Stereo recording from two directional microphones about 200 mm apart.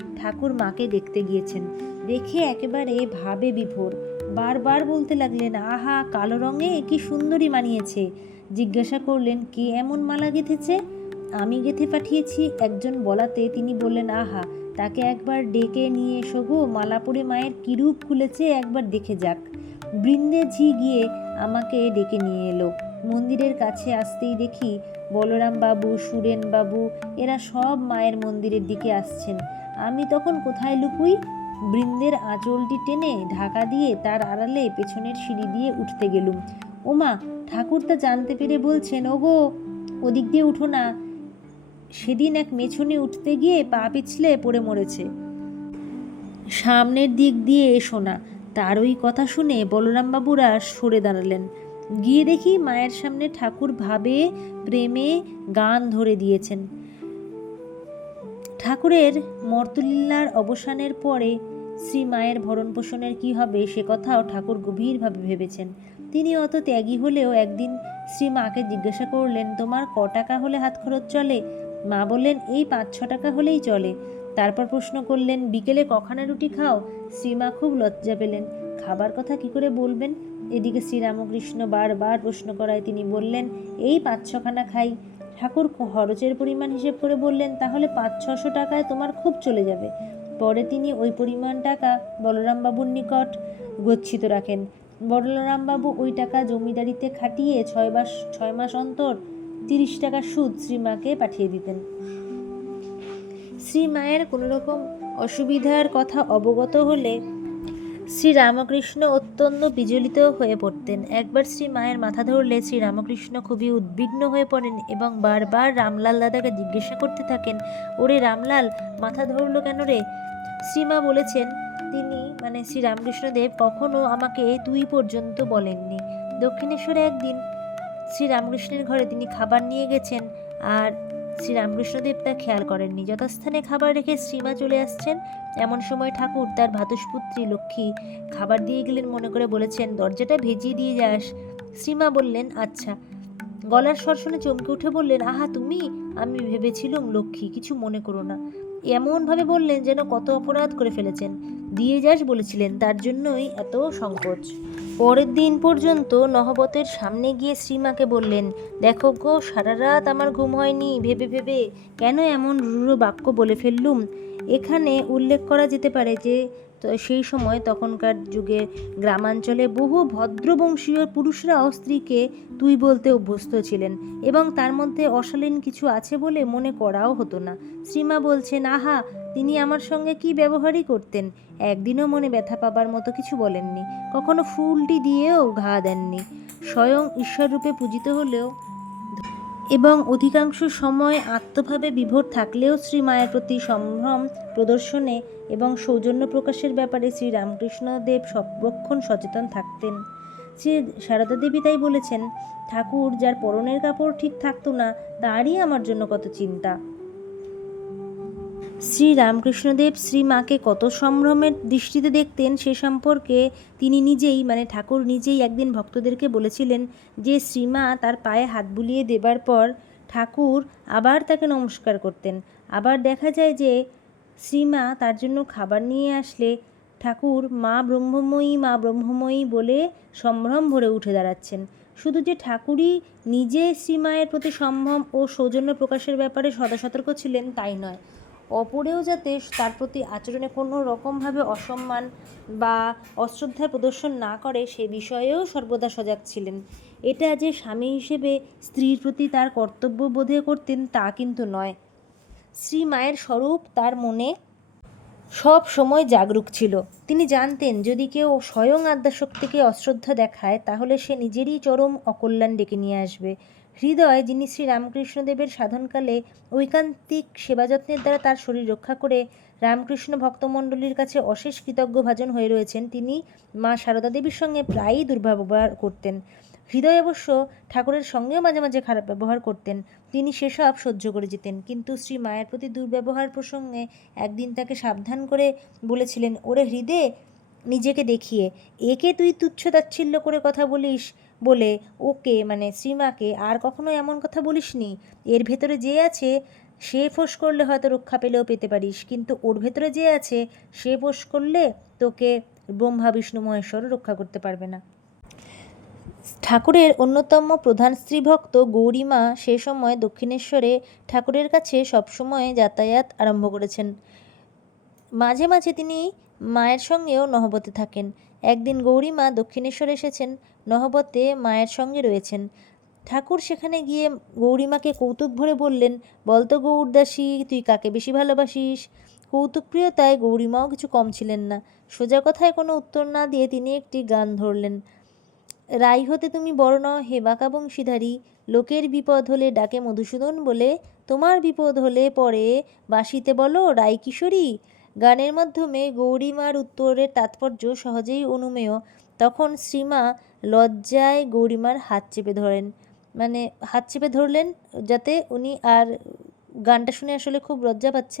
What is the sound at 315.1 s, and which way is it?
A woman's voice, 50° left (ahead or behind).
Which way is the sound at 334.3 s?
45° left (ahead or behind).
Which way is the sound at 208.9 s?
35° left (ahead or behind).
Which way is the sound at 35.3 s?
Centre (ahead or behind).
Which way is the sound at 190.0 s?
20° left (ahead or behind).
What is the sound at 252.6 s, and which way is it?
A woman's voice, 30° left (ahead or behind).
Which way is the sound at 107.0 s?
25° left (ahead or behind).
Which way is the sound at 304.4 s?
30° left (ahead or behind).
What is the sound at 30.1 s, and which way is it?
A woman's voice, 40° left (ahead or behind).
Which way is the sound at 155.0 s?
35° left (ahead or behind).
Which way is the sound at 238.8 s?
20° left (ahead or behind).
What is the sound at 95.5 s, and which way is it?
A woman's voice, 35° left (ahead or behind).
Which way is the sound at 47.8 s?
35° left (ahead or behind).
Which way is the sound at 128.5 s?
50° left (ahead or behind).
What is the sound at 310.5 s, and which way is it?
A woman's voice, 45° left (ahead or behind).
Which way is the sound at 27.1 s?
35° left (ahead or behind).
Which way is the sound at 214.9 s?
45° left (ahead or behind).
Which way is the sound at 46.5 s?
35° left (ahead or behind).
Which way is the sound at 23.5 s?
40° left (ahead or behind).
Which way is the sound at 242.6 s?
25° left (ahead or behind).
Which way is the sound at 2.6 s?
40° left (ahead or behind).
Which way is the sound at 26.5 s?
40° left (ahead or behind).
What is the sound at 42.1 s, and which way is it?
A woman's voice, 45° left (ahead or behind).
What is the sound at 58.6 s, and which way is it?
A woman's voice, 40° left (ahead or behind).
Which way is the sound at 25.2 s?
40° left (ahead or behind).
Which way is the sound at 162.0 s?
55° left (ahead or behind).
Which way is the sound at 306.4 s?
45° left (ahead or behind).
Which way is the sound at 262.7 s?
50° left (ahead or behind).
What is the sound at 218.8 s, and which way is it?
Speech, 30° left (ahead or behind).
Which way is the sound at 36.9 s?
40° left (ahead or behind).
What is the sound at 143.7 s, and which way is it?
Speech, 45° left (ahead or behind).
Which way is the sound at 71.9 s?
40° left (ahead or behind).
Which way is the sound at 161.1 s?
45° left (ahead or behind).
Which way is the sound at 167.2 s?
50° left (ahead or behind).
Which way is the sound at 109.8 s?
45° left (ahead or behind).